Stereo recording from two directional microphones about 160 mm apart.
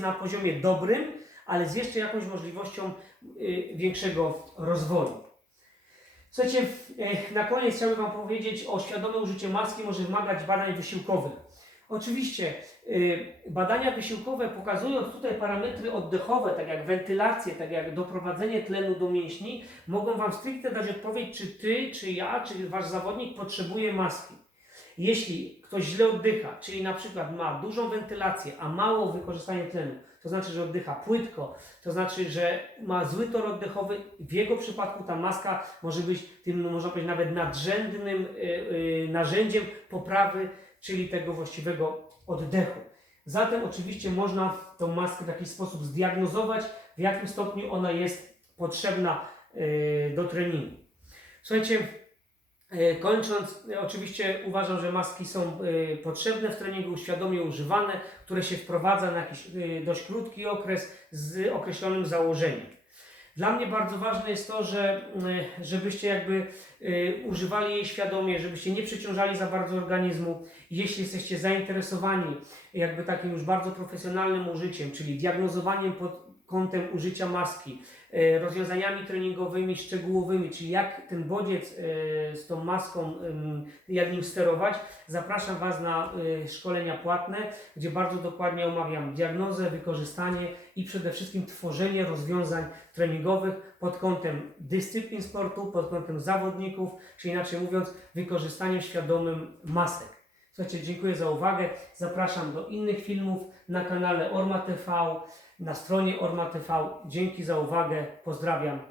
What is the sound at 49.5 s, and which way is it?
Mantra, 20° right (ahead or behind).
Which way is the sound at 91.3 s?
15° right (ahead or behind).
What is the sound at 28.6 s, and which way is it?
A man's voice, 15° right (ahead or behind).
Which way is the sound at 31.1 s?
10° right (ahead or behind).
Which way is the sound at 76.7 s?
15° right (ahead or behind).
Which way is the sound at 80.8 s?
15° right (ahead or behind).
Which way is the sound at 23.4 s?
15° right (ahead or behind).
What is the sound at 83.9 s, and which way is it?
Speech, 5° right (ahead or behind).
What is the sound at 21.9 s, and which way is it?
A man's voice, 5° right (ahead or behind).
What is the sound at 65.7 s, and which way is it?
Speech, 15° right (ahead or behind).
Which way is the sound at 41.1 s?
15° right (ahead or behind).